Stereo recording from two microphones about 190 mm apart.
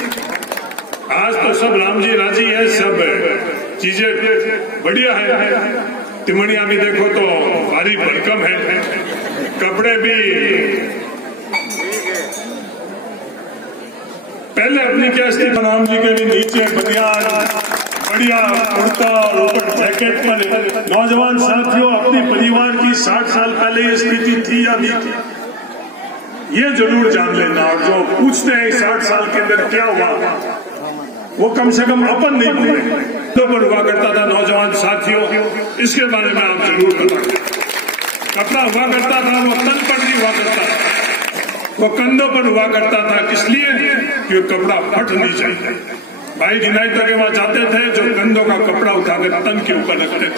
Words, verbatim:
आज तो सब राम जी राजी है, सब चीजें बढ़िया है। तिमणिया भी देखो तो भारी भरकम है, कपड़े भी पहले अपनी कैसे राम जी के भी नीचे बनियान बढ़िया कुर्ता और ऊपर जैकेट पर। नौजवान साथियों, अपने परिवार की साठ साल पहले ये स्थिति थी या नहीं थी, ये जरूर जान लेना। और जो पूछते हैं साठ साल के अंदर क्या हुआ, वो कम से कम अपन नहीं पूछे तो पर हुआ करता था। नौजवान साथियों, इसके बारे में आप जरूर बताएं। कपड़ा हुआ करता था, वो तन पर नहीं हुआ करता था, वो कंधों पर हुआ करता था। किस लिए? कि कपड़ा फट नहीं चाहिए। भाई गिनाई तक वहां जाते थे, जो कंधों का कपड़ा उठाकर तन के ऊपर रखते थे।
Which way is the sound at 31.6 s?
55° right (ahead or behind).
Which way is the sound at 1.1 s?
55° left (ahead or behind).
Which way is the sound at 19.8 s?
40° right (ahead or behind).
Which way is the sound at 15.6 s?
35° right (ahead or behind).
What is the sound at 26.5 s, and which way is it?
A man's voice, 60° right (ahead or behind).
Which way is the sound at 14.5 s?
55° left (ahead or behind).